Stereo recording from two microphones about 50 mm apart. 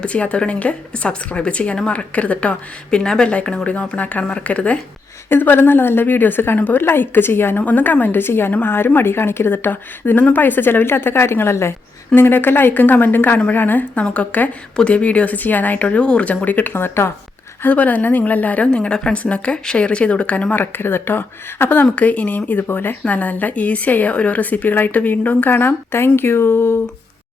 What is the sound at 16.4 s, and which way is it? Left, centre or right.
Speech, left.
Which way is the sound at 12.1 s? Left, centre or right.
Left.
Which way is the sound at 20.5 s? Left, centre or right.
Left.